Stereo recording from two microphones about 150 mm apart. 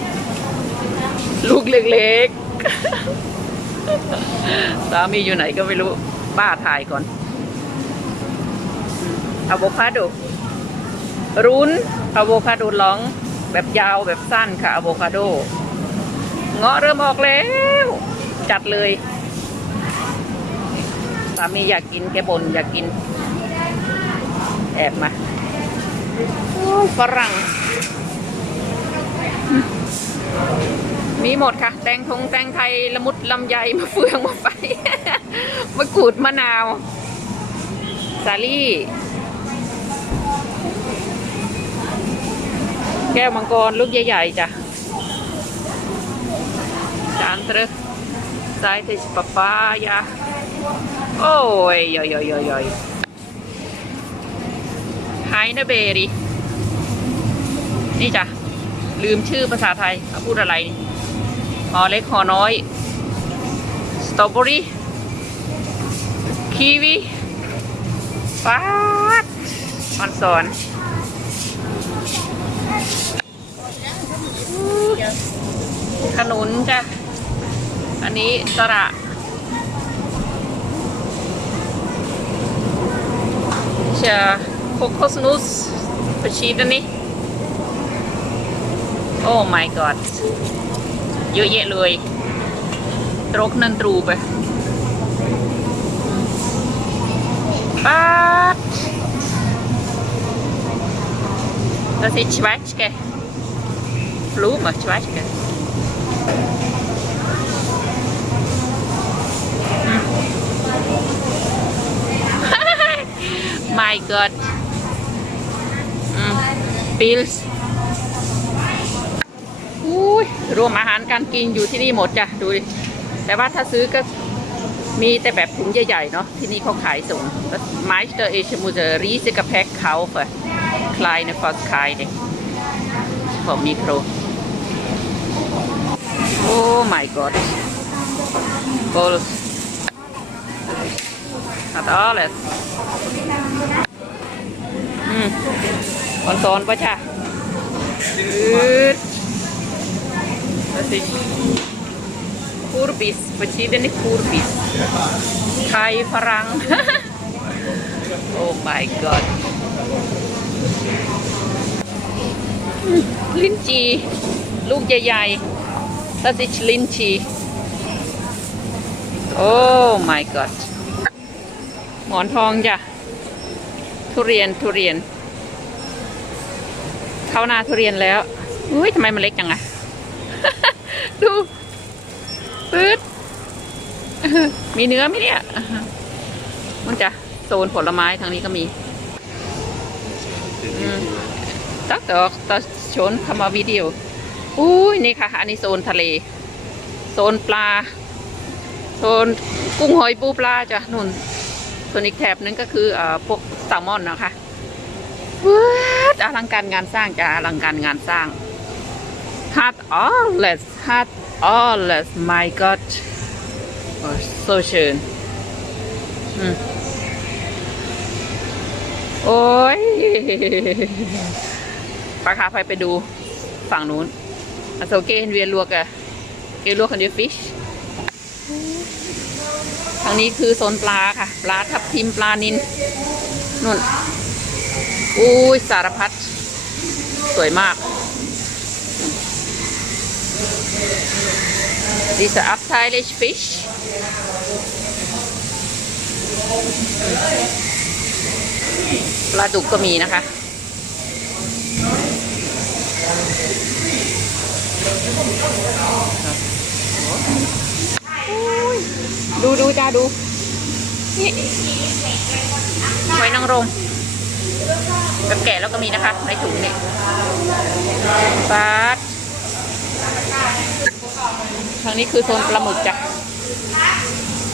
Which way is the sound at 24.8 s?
20° left (ahead or behind).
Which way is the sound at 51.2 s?
15° left (ahead or behind).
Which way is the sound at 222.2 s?
15° left (ahead or behind).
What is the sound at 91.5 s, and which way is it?
Speech, 5° right (ahead or behind).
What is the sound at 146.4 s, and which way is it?
A woman's voice, 15° left (ahead or behind).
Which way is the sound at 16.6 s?
10° left (ahead or behind).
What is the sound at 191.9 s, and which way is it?
Speech, 10° left (ahead or behind).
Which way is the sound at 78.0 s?
5° left (ahead or behind).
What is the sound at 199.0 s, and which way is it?
Speech, centre (ahead or behind).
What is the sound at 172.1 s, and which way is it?
Speech, 5° left (ahead or behind).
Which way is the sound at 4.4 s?
Centre (ahead or behind).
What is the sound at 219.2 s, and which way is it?
Speech, 15° left (ahead or behind).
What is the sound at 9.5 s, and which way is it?
Speech, 15° left (ahead or behind).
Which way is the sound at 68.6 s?
Centre (ahead or behind).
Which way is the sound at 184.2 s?
10° left (ahead or behind).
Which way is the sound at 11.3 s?
10° left (ahead or behind).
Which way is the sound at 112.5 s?
5° left (ahead or behind).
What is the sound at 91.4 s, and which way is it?
Speech, centre (ahead or behind).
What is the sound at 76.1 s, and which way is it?
Speech, 5° left (ahead or behind).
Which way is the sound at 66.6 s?
5° left (ahead or behind).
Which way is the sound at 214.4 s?
10° left (ahead or behind).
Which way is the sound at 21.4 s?
15° left (ahead or behind).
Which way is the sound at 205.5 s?
Centre (ahead or behind).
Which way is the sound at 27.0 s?
10° left (ahead or behind).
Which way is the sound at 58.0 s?
Centre (ahead or behind).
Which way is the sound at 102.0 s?
5° left (ahead or behind).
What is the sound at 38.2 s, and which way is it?
Speech, 10° left (ahead or behind).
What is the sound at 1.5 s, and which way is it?
Speech, 5° left (ahead or behind).